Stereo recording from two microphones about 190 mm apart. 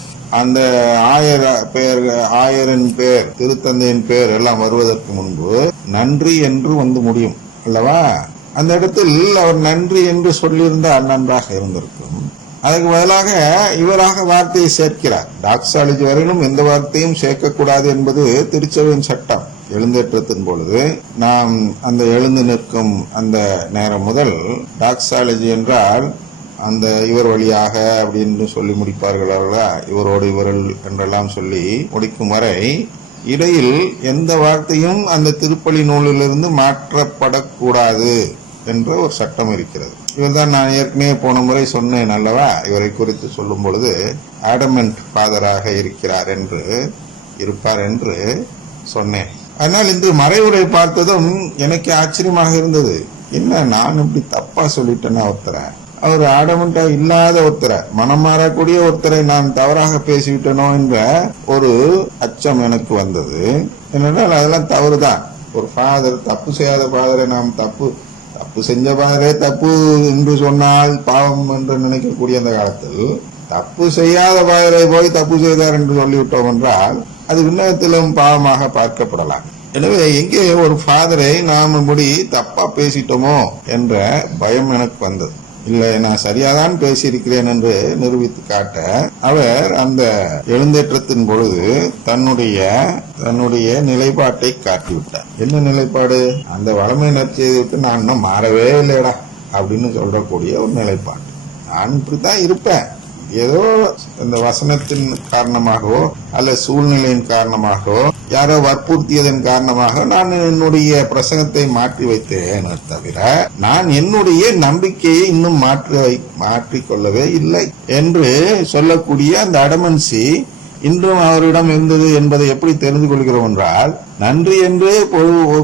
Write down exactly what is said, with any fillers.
அந்த ஆயர் பெயர், ஆயரின் பெயர், திருத்தந்தையின் பெயர் எல்லாம் வருவதற்கு முன்பு நன்றி என்று வந்து முடியும் அல்லவா? அந்த இடத்தில் அவர் நன்றி என்று சொல்லியிருந்தால் நன்றாக இருந்திருக்கும். அதுக்கு பதிலாக இவராக வார்த்தையை சேர்க்கிறார். டாக்ஸாலஜி வரையிலும் எந்த வார்த்தையும் சேர்க்கக்கூடாது என்பது திருச்சபையின் சட்டம். எழுந்தேற்றத்தின் பொழுது நாம் அந்த எழுந்து நிற்கும் அந்த நேரம் முதல் டாக்ஸாலஜி என்றால் அந்த இவர் வழியாக அப்படின்னு சொல்லி முடிப்பார்களா, இவரோடு இவர்கள் என்றெல்லாம் சொல்லி முடிக்கும் வரை இடையில் எந்த வார்த்தையும் அந்த திருப்பலி நூலிலிருந்து மாற்றப்படக்கூடாது என்ற ஒரு சட்டம் இருக்கிறது. இவர் தான் நான் ஏற்கனவே போன முறை சொன்னேன் அல்லவா, இவரை குறித்து சொல்லும் பொழுது ஆடமெண்ட் ஃபாதராக இருக்கிறார் என்று இருப்பார் என்று சொன்னேன். அதனால் இன்று மறைவுரை பார்த்ததும் எனக்கு ஆச்சரியமாக இருந்தது. என்ன நான் இப்படி தப்பா சொல்லிட்டேன்னா ஒருத்தரை, அவர் ஆடமெண்டா இல்லாத ஒருத்தரை, மனம் மாறக்கூடிய ஒருத்தரை நான் தவறாக பேசிவிட்டனோ என்ற ஒரு அச்சம் எனக்கு வந்தது. என்னென்னால் அதெல்லாம் தவறுதான். ஒரு ஃபாதர், தப்பு செய்யாத ஃபாதரை நாம் தப்பு தப்பு செஞ்ச ஃபாதரே தப்பு என்று சொன்னால் பாவம் என்று நினைக்கக்கூடிய அந்த காலத்தில் தப்பு செய்யாத ஃபாதரை போய் தப்பு செய்தார் என்று சொல்லிவிட்டோம் என்றால் அது விண்ணகத்திலும் பாவமாக பார்க்கப்படலாம். எனவே எங்கே ஒரு ஃபாதரை நாம் இப்படி தப்பா பேசிட்டோமோ என்ற பயம் எனக்கு வந்தது. இல்லை, நான் சரியாதான் பேசியிருக்கிறேன் என்று நிரூபித்து காட்ட அவர் அந்த எழுந்தேற்றத்தின் பொழுது தன்னுடைய தன்னுடைய நிலைப்பாட்டை காட்டிவிட்டார். என்ன நிலைப்பாடு? அந்த வளமை நற்செய்தி விட்டு நான் இன்னும் மாறவே இல்லைடா அப்படின்னு சொல்லக்கூடிய ஒரு நிலைப்பாடு. நான் இப்படித்தான் இருப்பேன், ஏதோ இந்த வசனத்தின் காரணமாகவோ அல்ல சூழ்நிலையின் காரணமாகவோ யாரோ வற்புறுத்தியதன் காரணமாக நான் என்னுடைய பிரசங்கத்தை மாற்றி வைத்தேன் தவிர நான் என்னுடைய நம்பிக்கையை இன்னும் மாற்றி மாற்றிக்கொள்ளவே இல்லை என்று சொல்லக்கூடிய அந்த அடமன்சி இன்றும் அவரிடம் இருந்தது என்பதை எப்படி தெரிந்து கொள்கிறோம் என்றால், நன்றி என்று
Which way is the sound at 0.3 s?
50° right (ahead or behind).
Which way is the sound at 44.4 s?
50° right (ahead or behind).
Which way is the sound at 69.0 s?
50° right (ahead or behind).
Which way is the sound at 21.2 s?
45° right (ahead or behind).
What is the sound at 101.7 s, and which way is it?
Speech, 50° right (ahead or behind).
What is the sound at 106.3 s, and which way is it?
A man's voice, 50° right (ahead or behind).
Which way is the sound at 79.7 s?
50° right (ahead or behind).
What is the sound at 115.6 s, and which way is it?
A man's voice, 50° right (ahead or behind).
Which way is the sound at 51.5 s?
50° right (ahead or behind).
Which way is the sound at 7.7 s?
50° right (ahead or behind).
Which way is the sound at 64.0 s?
45° right (ahead or behind).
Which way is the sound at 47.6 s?
50° right (ahead or behind).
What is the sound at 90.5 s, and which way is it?
Speech, 50° right (ahead or behind).